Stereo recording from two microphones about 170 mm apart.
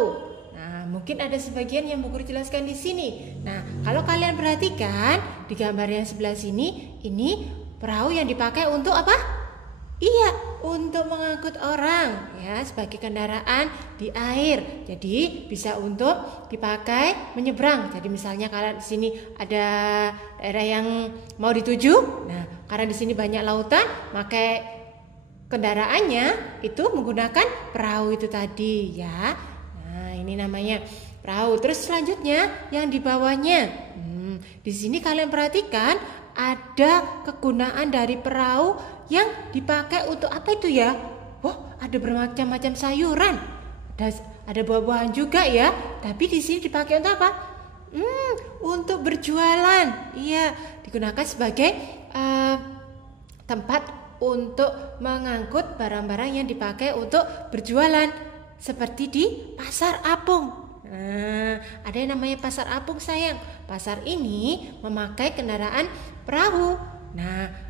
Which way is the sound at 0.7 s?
50° right (ahead or behind).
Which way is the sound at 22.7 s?
50° right (ahead or behind).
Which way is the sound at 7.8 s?
50° right (ahead or behind).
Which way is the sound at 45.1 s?
55° right (ahead or behind).